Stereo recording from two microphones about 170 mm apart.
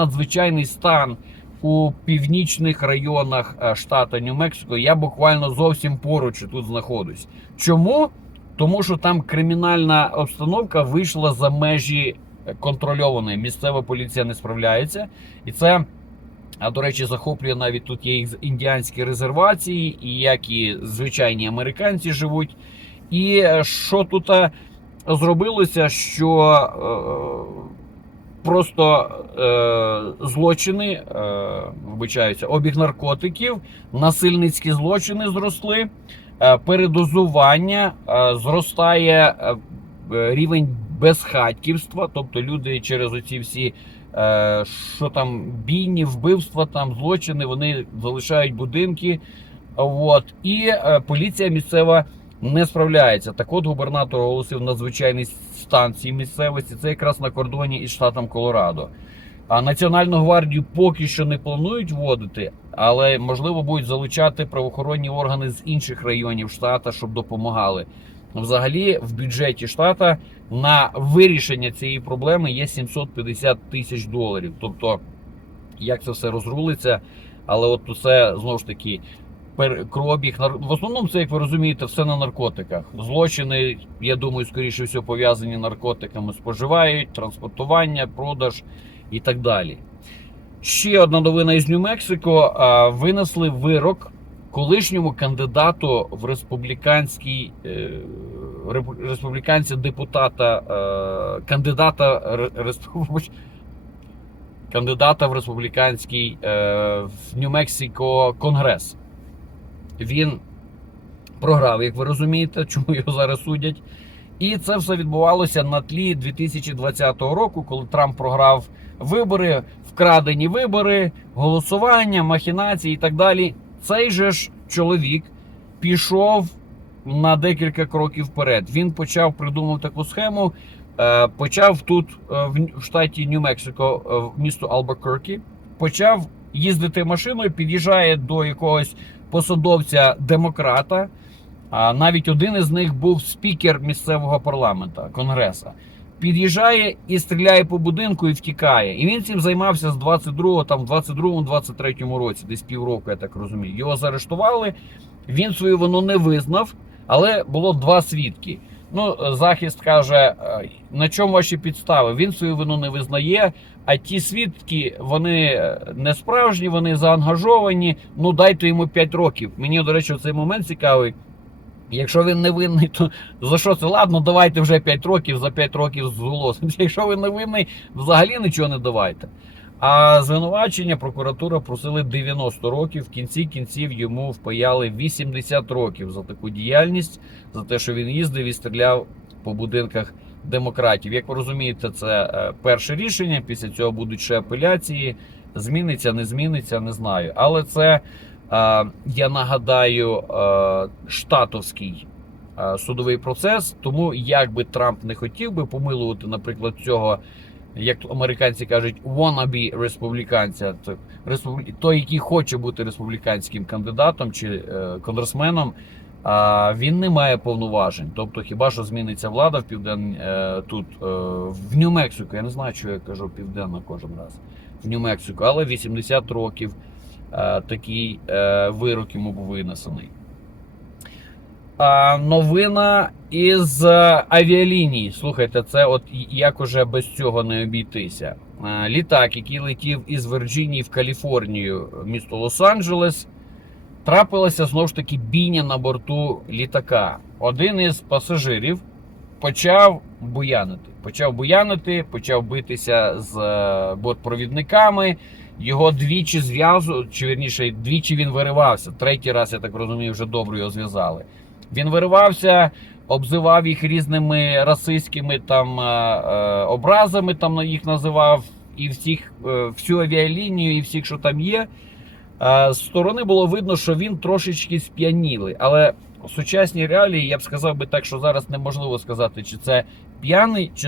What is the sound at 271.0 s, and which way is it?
Speech, 10° left (ahead or behind).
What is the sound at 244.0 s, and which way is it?
Speech, 15° left (ahead or behind).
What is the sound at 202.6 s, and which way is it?
Speech, 15° left (ahead or behind).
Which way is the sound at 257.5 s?
10° left (ahead or behind).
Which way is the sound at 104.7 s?
10° left (ahead or behind).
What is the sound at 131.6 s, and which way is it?
Speech, 15° left (ahead or behind).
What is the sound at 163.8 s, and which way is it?
Speech, 10° left (ahead or behind).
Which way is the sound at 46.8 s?
15° left (ahead or behind).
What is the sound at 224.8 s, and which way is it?
Speech, 15° left (ahead or behind).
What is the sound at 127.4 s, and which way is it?
Speech, 15° left (ahead or behind).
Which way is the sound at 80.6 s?
10° left (ahead or behind).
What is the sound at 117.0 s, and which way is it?
Speech, 15° left (ahead or behind).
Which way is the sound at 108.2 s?
10° left (ahead or behind).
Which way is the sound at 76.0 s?
10° left (ahead or behind).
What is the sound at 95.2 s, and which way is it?
Speech, 15° left (ahead or behind).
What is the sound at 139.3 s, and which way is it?
Speech, 15° left (ahead or behind).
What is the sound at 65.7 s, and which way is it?
Speech, 15° left (ahead or behind).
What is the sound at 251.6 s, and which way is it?
Speech, 10° left (ahead or behind).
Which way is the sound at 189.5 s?
15° left (ahead or behind).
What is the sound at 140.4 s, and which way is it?
Speech, 15° left (ahead or behind).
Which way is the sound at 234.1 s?
15° left (ahead or behind).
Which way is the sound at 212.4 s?
15° left (ahead or behind).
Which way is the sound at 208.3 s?
15° left (ahead or behind).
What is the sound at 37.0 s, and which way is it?
Speech, 15° left (ahead or behind).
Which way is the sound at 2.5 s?
15° left (ahead or behind).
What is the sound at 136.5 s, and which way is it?
Speech, 15° left (ahead or behind).